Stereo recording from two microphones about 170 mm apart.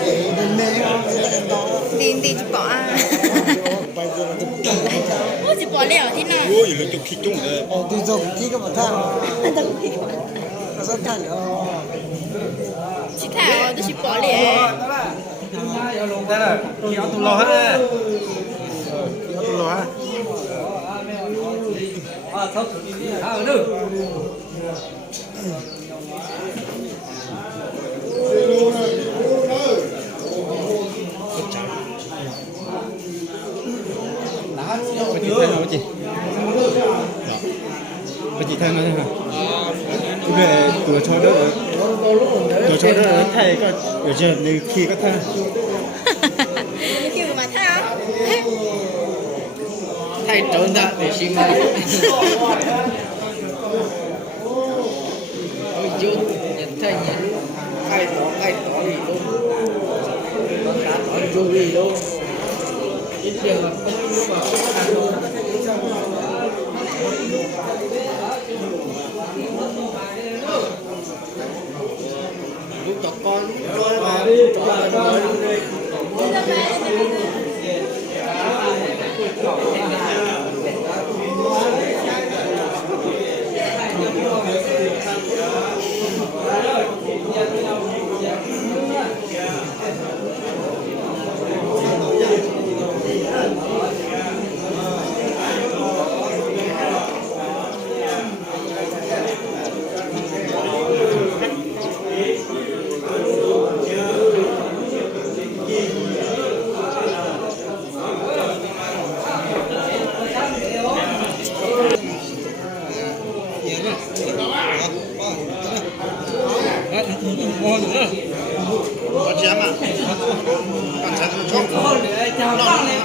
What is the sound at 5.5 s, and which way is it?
Speech, 90° right.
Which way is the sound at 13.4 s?
65° right (ahead or behind).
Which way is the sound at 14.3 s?
50° right (ahead or behind).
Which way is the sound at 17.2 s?
25° right (ahead or behind).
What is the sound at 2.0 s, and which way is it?
A man's voice, 15° left (ahead or behind).